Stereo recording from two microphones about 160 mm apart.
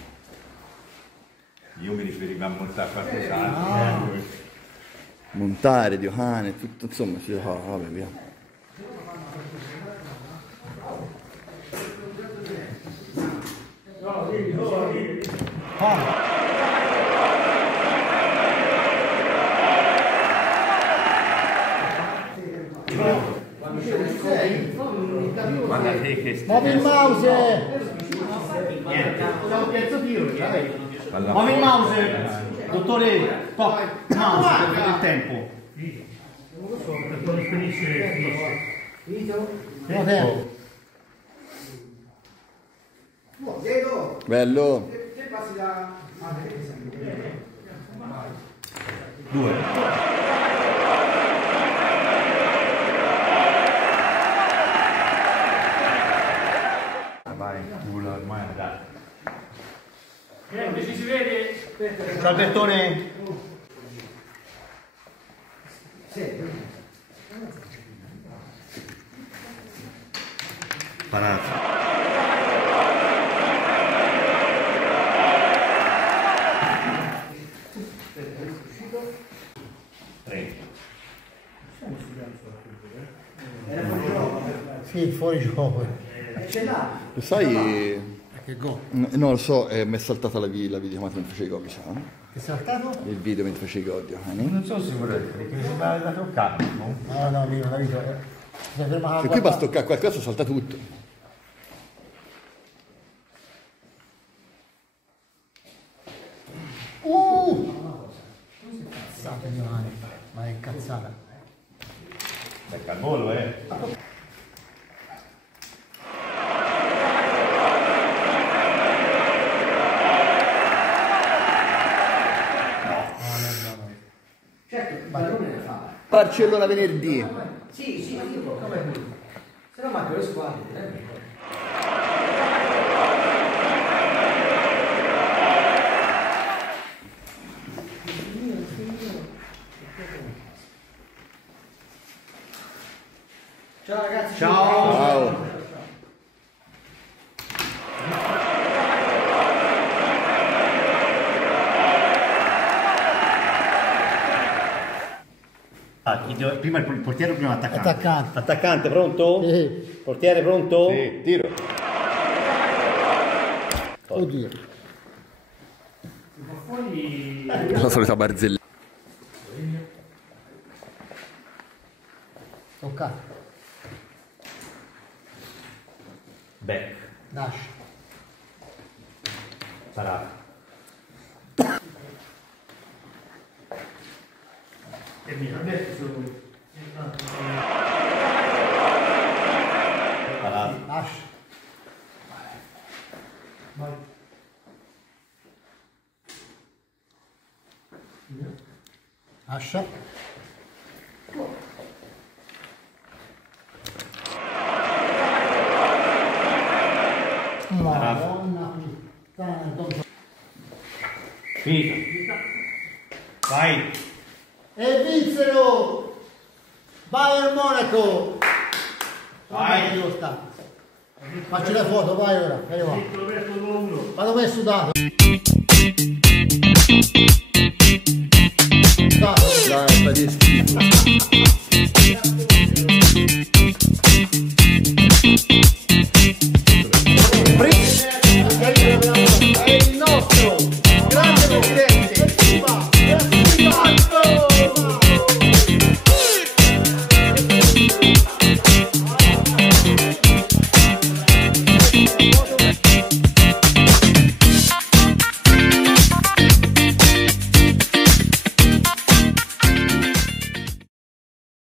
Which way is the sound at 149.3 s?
Centre (ahead or behind).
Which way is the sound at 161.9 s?
Centre (ahead or behind).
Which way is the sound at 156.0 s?
Centre (ahead or behind).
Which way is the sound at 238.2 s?
Centre (ahead or behind).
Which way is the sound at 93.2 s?
Centre (ahead or behind).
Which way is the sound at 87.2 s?
Centre (ahead or behind).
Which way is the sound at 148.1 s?
5° right (ahead or behind).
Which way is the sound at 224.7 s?
Centre (ahead or behind).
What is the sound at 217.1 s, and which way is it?
A man's voice, 5° left (ahead or behind).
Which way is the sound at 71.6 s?
Centre (ahead or behind).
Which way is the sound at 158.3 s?
Centre (ahead or behind).